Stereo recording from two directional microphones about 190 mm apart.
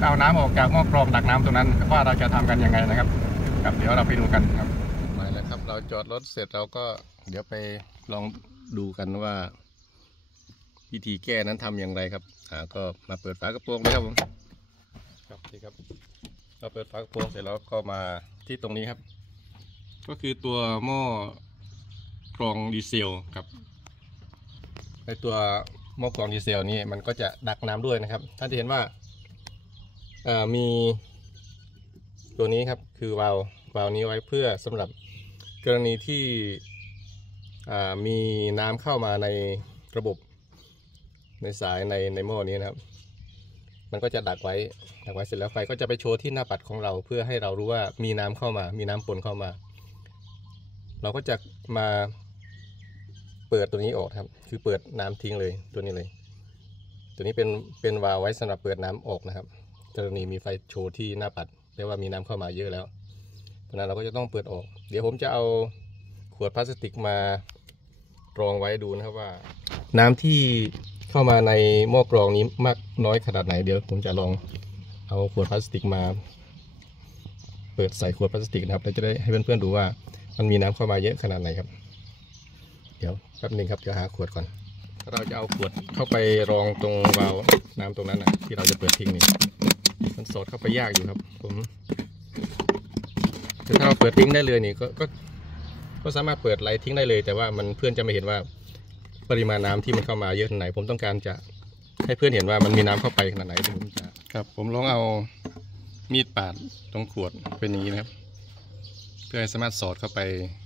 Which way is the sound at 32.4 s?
15° left (ahead or behind).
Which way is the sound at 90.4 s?
Centre (ahead or behind).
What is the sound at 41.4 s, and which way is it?
Speech, 15° left (ahead or behind).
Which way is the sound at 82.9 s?
15° left (ahead or behind).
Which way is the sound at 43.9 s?
15° left (ahead or behind).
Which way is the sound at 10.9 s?
15° left (ahead or behind).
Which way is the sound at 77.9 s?
15° left (ahead or behind).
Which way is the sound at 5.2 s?
25° left (ahead or behind).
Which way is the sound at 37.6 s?
15° left (ahead or behind).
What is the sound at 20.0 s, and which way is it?
Speech, centre (ahead or behind).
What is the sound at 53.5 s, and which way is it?
Speech, 15° left (ahead or behind).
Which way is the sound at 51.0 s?
15° left (ahead or behind).